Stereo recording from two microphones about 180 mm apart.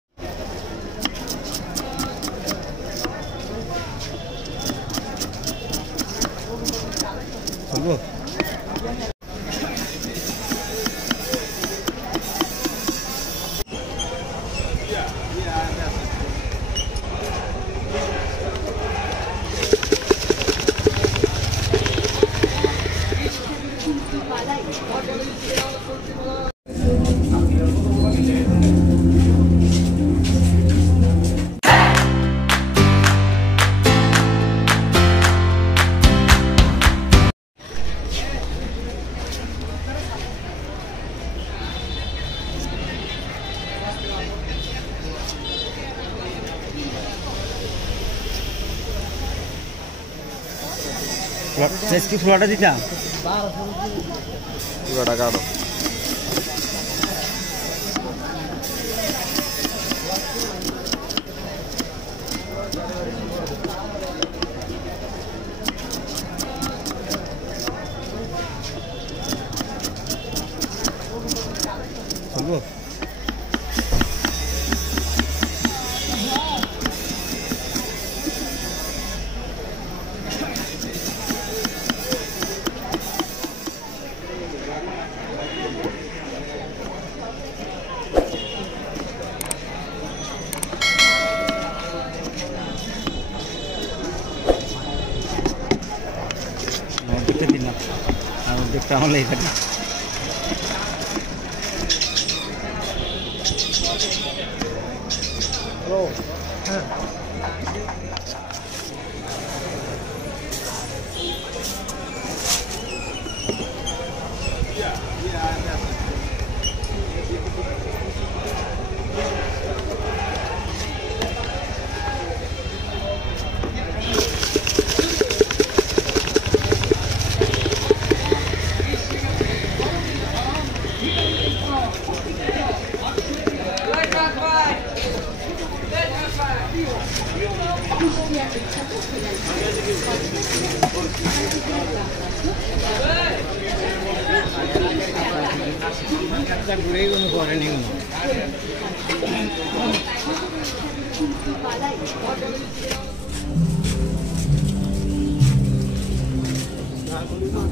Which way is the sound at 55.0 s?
10° right (ahead or behind).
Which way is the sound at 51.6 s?
65° right (ahead or behind).